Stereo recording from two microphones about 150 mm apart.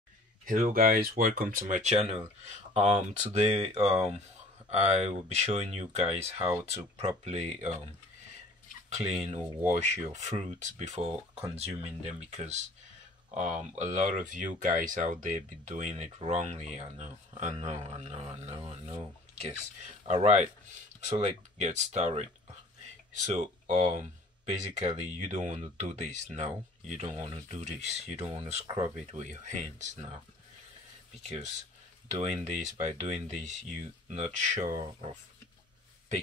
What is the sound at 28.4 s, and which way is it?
Speech, 35° right (ahead or behind).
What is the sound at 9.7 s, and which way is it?
Speech, 50° right (ahead or behind).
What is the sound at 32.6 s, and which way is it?
Speech, 50° right (ahead or behind).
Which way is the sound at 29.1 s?
50° right (ahead or behind).